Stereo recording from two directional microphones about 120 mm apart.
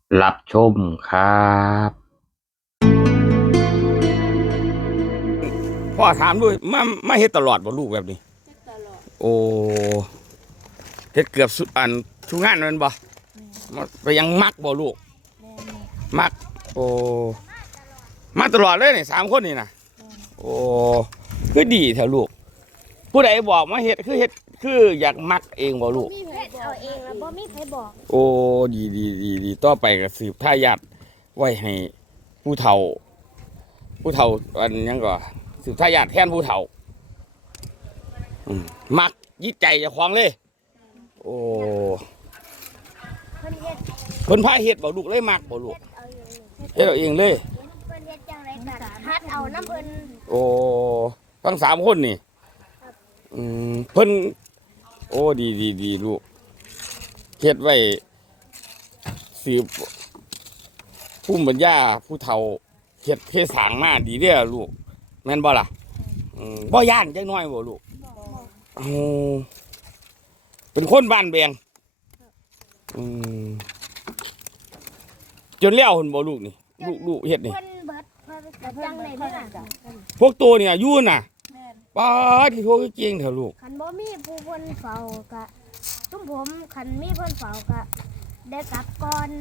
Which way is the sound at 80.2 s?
70° right (ahead or behind).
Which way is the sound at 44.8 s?
65° right (ahead or behind).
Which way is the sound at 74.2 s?
50° left (ahead or behind).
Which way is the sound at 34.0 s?
60° right (ahead or behind).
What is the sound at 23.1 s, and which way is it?
Speech, 60° right (ahead or behind).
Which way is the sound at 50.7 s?
40° right (ahead or behind).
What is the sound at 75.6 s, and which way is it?
Speech, 55° right (ahead or behind).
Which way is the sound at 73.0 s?
55° right (ahead or behind).